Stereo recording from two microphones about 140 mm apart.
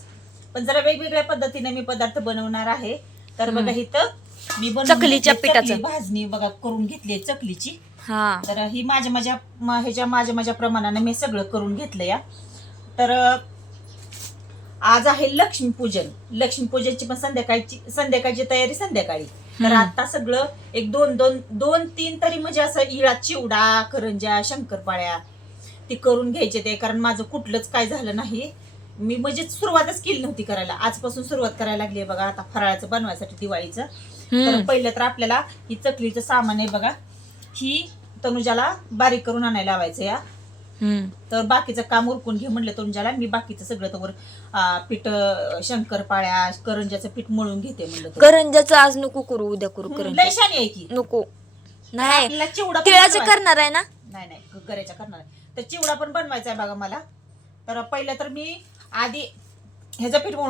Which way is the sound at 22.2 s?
10° left (ahead or behind).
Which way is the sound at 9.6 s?
10° left (ahead or behind).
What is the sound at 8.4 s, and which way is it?
Speech, 50° left (ahead or behind).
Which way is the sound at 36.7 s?
45° left (ahead or behind).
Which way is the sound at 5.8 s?
50° left (ahead or behind).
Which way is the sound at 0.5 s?
20° left (ahead or behind).